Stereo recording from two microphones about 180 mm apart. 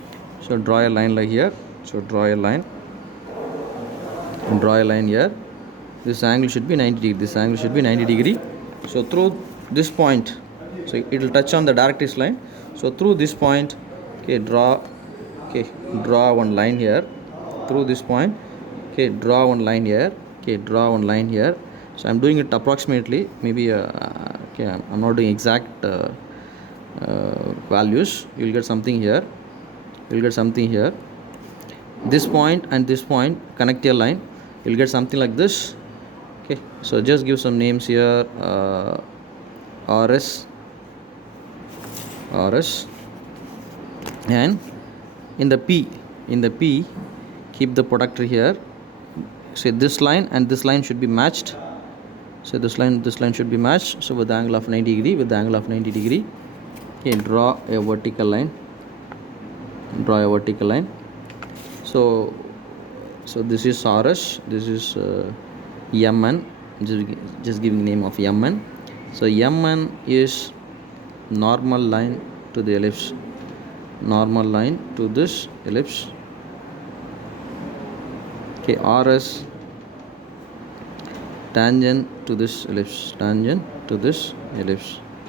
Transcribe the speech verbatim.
So draw a line like here. So draw a line. Draw a line here. This angle should be ninety degree. This angle should be ninety degree. So through this point, so it will touch on the directrix line. So through this point, okay, draw, okay, draw one line here. Through this point, okay, draw one line here. Okay, draw one line here. So I'm doing it approximately. Maybe uh, okay, I'm not doing exact uh, uh, values. You will get something here. You will get something here. This point and this point connect a line. You will get something like this. Okay, so just give some names here. Uh, R S, R S, and in the P, in the P, keep the protector here. So this line and this line should be matched. So this line, this line should be matched. So with the angle of ninety degree, with the angle of ninety degree, okay, draw a vertical line. Draw a vertical line. So, so this is R S. This is uh, M N. Just, just giving name of M N. So M N is normal line to the ellipse. Normal line to this ellipse. Okay, R S tangent to this ellipse. Tangent to this ellipse.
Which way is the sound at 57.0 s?
45° right (ahead or behind).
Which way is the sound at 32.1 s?
65° right (ahead or behind).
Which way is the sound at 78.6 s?
75° right (ahead or behind).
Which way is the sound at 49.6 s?
65° right (ahead or behind).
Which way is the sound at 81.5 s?
65° right (ahead or behind).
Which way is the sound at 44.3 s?
60° right (ahead or behind).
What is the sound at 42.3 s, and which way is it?
Speech, 70° right (ahead or behind).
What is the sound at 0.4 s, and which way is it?
Speech, 60° right (ahead or behind).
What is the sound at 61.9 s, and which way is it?
Speech, 60° right (ahead or behind).